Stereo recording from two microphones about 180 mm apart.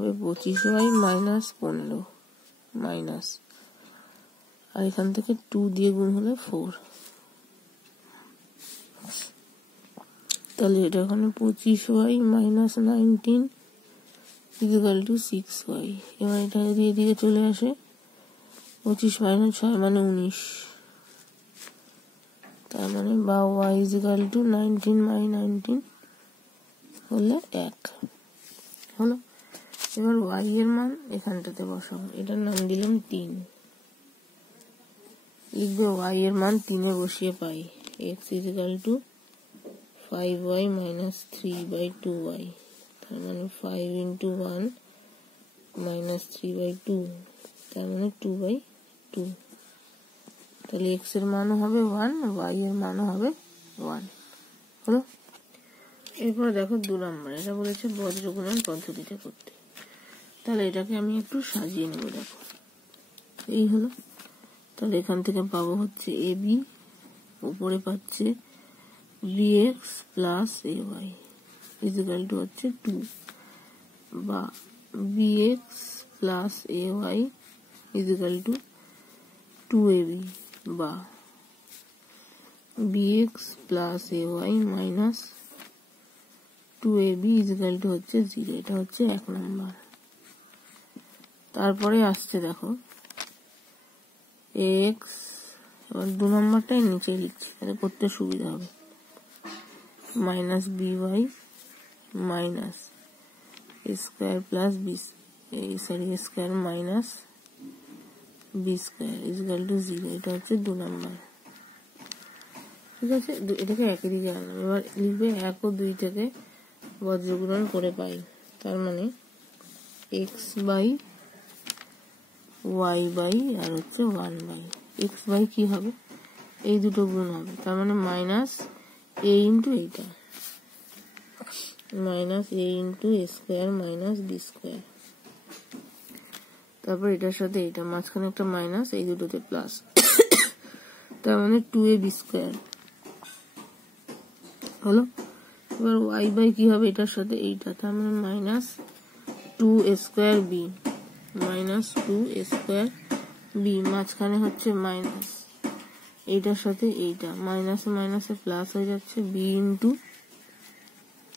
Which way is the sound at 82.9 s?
15° left (ahead or behind).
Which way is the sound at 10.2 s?
25° left (ahead or behind).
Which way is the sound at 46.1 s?
35° left (ahead or behind).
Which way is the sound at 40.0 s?
35° left (ahead or behind).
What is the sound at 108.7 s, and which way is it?
Speech, 15° left (ahead or behind).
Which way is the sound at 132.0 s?
30° left (ahead or behind).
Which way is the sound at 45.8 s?
35° left (ahead or behind).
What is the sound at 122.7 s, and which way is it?
A woman's voice, 15° left (ahead or behind).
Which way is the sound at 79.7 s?
15° left (ahead or behind).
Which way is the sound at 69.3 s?
10° left (ahead or behind).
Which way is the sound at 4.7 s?
20° left (ahead or behind).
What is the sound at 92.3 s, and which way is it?
Speech, 10° left (ahead or behind).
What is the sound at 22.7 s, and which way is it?
Speech, 25° left (ahead or behind).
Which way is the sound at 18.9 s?
25° left (ahead or behind).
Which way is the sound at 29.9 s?
15° left (ahead or behind).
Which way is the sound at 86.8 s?
15° left (ahead or behind).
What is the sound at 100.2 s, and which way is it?
Speech, 10° left (ahead or behind).